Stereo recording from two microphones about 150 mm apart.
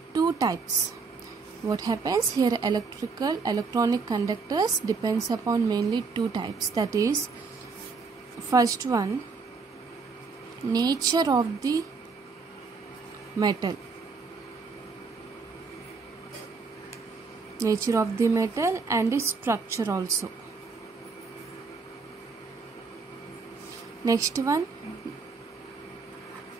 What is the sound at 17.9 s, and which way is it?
A woman's voice, 20° right (ahead or behind).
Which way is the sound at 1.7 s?
25° right (ahead or behind).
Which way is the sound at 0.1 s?
25° right (ahead or behind).